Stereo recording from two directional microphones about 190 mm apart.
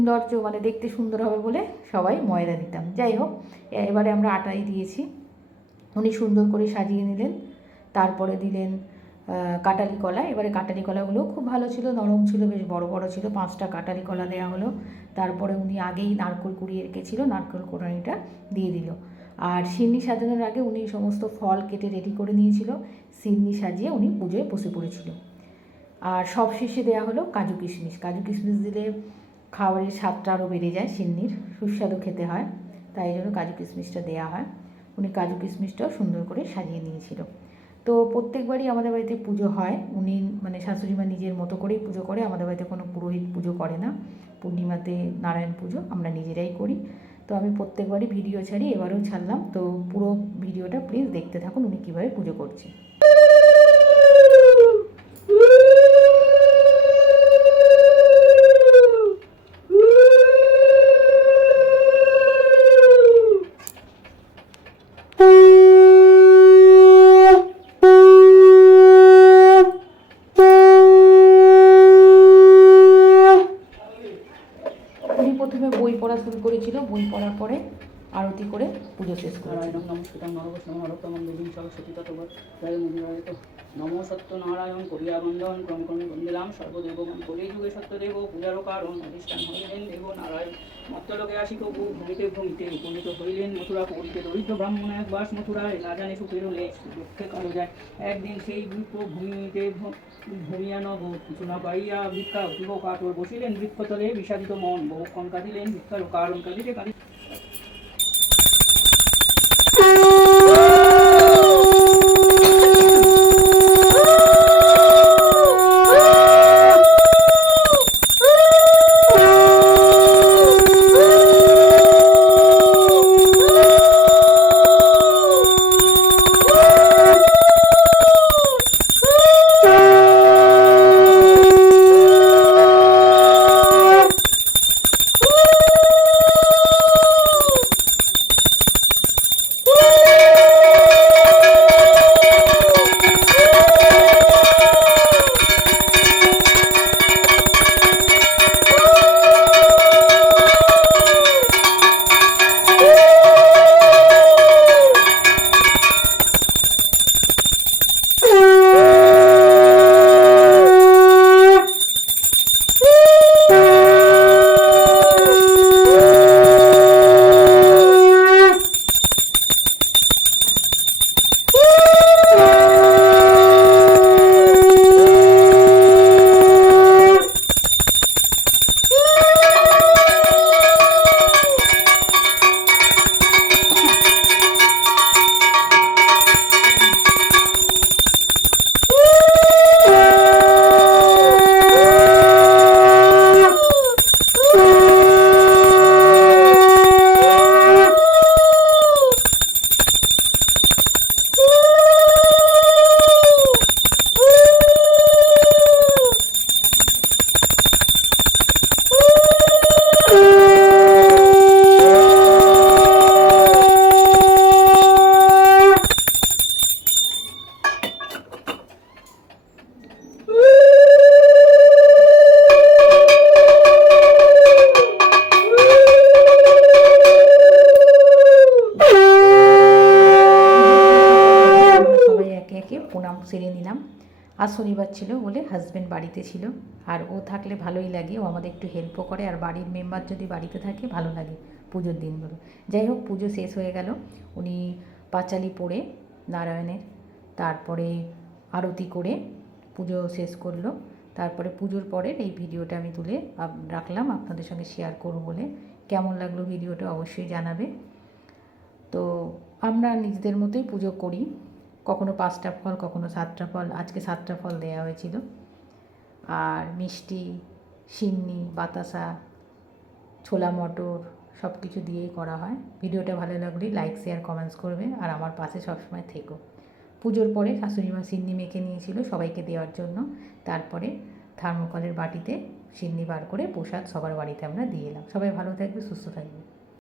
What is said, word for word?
সৌন্দর্য মানে দেখতে সুন্দর হবে বলে সবাই ময়দা দিতাম। যাই হোক, এবারে আমরা আটাই দিয়েছি। উনি সুন্দর করে সাজিয়ে নিলেন, তারপরে দিলেন কাটারি কলা। এবারে কাটারি কলাগুলো খুব ভালো ছিল, নরম ছিল, বেশ বড় বড় ছিল। পাঁচটা কাটারি কলা দেওয়া হলো। তারপরে উনি আগেই নারকেল কুড়িয়ে রেখেছিল, নারকেল কোড়ানিটা দিয়ে দিল। আর সিন্নি সাজানোর আগে উনি সমস্ত ফল কেটে রেডি করে নিয়েছিল। সিন্নি সাজিয়ে উনি পুজোয় বসে পড়েছিল। আর সব শেষে দেওয়া হলো কাজু কিশমিশ। কাজু কিশমিশ দিলে খাবারের স্বাদটা আরও বেড়ে যায়, সিন্নির সুস্বাদু খেতে হয়, তাই জন্য কাজু কিশমিশটা দেওয়া হয়। উনি কাজু কিশমিশটাও সুন্দর করে সাজিয়ে নিয়েছিল। তো প্রত্যেকবারই আমাদের বাড়িতে পুজো হয়। উনি মানে শাশুড়ি মা নিজের মতো করেই পুজো করে, আমাদের বাড়িতে কোনো পুরোহিত পুজো করে না। পূর্ণিমাতে নারায়ণ পুজো আমরা নিজেরাই করি। তো আমি প্রত্যেকবারই ভিডিও ছাড়ি, এবারেও ছাড়লাম। তো পুরো ভিডিওটা প্লিজ দেখতে থাকুন উনি কীভাবে পুজো করছে। প্রথমে বই পড়া শুরু করেছিল, বই পড়ার পরে আরতি করে পুজো শেষ করেছিল। নম সত্যনারায়ণ করিয়া বন্ধন ক্রম ক্রমে বন্দিলাম সর্বদেব কলি যুগে সত্যদেব পূজার কারণ অধিষ্ঠান হইলেন দেব নারায়ণ। মর্তলোকে আসি কবু ভূমিতে ভূমিতে উপনীত হইলেন মথুরা পুরীতে। দরিদ্র ব্রাহ্মণ এক বাস মথুরায়, না জানে সুখের হলে দুঃখে কালো যায়। একদিন সেই ভূমিতে ভূমিয়া নব কিছু না পাইয়া ভিক্ষা গৃহ কাতর বসিলেন বৃক্ষতলে বিষাদিত মন। বহুক্ষণ কাঁদিলেন ভিক্ষার কারণ কাঁদিতে কাঁদি সেরে নিলাম। আর শনিবার ছিল বলে হাজব্যান্ড বাড়িতে ছিল, আর ও থাকলে ভালোই লাগে, ও আমাদের একটু হেল্পও করে, আর বাড়ির মেম্বার যদি বাড়িতে থাকে ভালো লাগে পুজোর দিনগুলো। যাই হোক, পুজো শেষ হয়ে গেল। উনি পাঁচালি পড়ে নারায়ণের, তারপরে আরতি করে পুজো শেষ করলো। তারপরে পুজোর পরের এই ভিডিওটা আমি তুলে রাখলাম আপনাদের সঙ্গে শেয়ার করব বলে। কেমন লাগলো ভিডিওটা অবশ্যই জানাবে। তো আমরা নিজেদের মতোই পুজো করি, কখনো পাঁচটা ফল, কখনো সাতটা ফল। আজকে সাতটা ফল দেওয়া হয়েছিল, আর মিষ্টি, সিন্নি, বাতাসা, ছোলা মটর সব কিছু দিয়েই করা হয়। ভিডিওটা ভালো লাগলে লাইক, শেয়ার, কমেন্টস করবে, আর আমার পাশে সবসময় থেকো। পুজোর পরে শাশুড়িমা সিন্নি মেখে নিয়েছিল সবাইকে দেওয়ার জন্য। তারপরে থার্মোকলের বাটিতে সিন্নি বার করে প্রসাদ সবার বাড়িতে আমরা দিয়ে এলাম। সবাই ভালো থাকবে, সুস্থ থাকবে।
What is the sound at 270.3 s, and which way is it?
Speech, 15° right (ahead or behind).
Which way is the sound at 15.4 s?
10° left (ahead or behind).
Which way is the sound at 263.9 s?
20° right (ahead or behind).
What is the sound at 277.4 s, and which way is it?
A woman's voice, 5° left (ahead or behind).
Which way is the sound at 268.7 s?
5° left (ahead or behind).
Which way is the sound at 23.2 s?
10° left (ahead or behind).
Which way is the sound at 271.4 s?
5° right (ahead or behind).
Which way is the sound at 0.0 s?
10° left (ahead or behind).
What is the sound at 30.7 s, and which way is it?
A woman's voice, 10° left (ahead or behind).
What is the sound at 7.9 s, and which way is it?
A woman's voice, 10° left (ahead or behind).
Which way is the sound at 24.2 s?
10° left (ahead or behind).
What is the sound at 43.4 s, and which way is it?
Speech, centre (ahead or behind).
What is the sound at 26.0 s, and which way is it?
A woman's voice, 10° left (ahead or behind).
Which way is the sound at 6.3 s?
15° left (ahead or behind).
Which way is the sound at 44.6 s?
10° left (ahead or behind).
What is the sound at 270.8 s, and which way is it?
A woman's voice, 10° left (ahead or behind).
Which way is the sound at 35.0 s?
10° left (ahead or behind).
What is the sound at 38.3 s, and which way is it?
A woman's voice, 10° left (ahead or behind).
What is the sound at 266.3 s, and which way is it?
A woman's voice, 5° left (ahead or behind).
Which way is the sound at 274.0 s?
5° left (ahead or behind).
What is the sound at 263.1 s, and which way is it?
A woman's voice, centre (ahead or behind).